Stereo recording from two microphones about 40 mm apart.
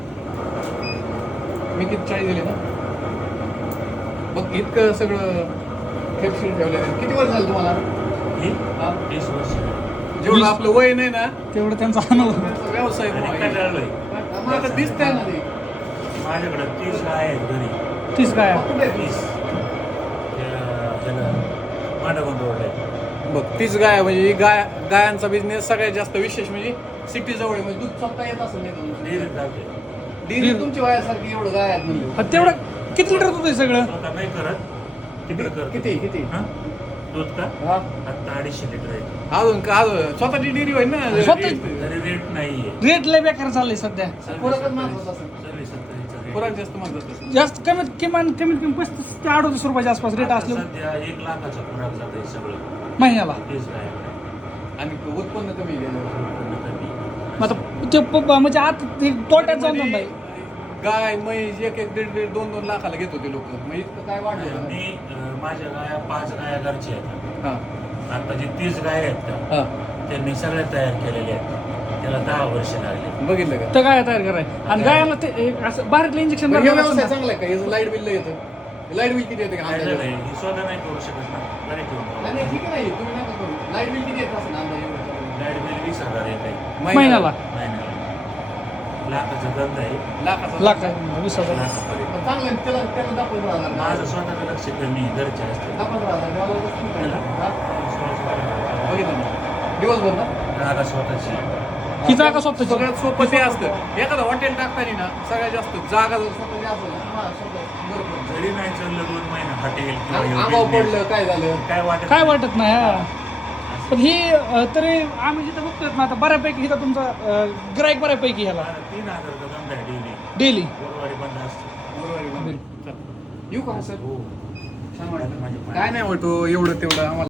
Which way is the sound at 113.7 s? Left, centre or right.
Centre.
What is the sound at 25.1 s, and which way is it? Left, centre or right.
A man's voice, centre.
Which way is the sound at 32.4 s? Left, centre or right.
Right.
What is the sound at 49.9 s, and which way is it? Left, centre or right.
A man's voice, right.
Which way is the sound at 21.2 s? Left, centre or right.
Centre.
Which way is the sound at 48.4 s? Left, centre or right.
Right.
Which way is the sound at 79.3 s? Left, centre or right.
Centre.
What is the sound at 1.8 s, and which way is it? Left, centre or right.
A man's voice, centre.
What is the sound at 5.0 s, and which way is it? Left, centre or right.
A man's voice, centre.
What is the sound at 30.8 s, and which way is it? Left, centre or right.
A man's voice, centre.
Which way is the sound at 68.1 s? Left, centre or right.
Centre.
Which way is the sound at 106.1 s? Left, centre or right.
Centre.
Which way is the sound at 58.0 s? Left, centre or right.
Centre.